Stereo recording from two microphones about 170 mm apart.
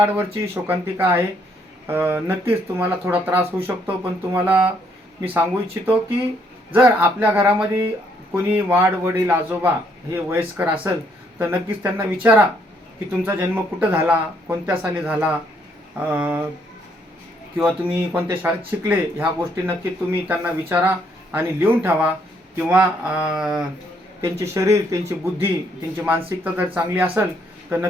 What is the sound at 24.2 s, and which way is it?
Speech, 15° right (ahead or behind).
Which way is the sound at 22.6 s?
5° right (ahead or behind).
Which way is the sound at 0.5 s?
10° right (ahead or behind).